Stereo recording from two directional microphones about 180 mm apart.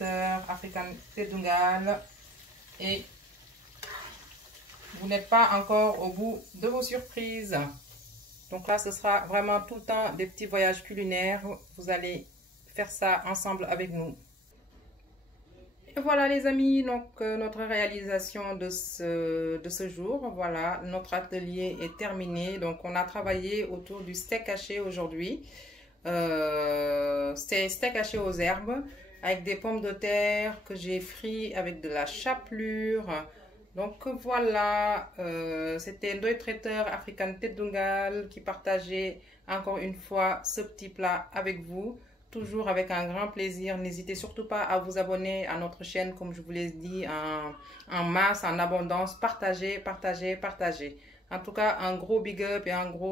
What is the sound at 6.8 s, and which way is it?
Speech, 50° right (ahead or behind).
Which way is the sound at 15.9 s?
5° left (ahead or behind).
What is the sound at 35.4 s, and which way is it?
Speech, centre (ahead or behind).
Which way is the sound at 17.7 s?
5° left (ahead or behind).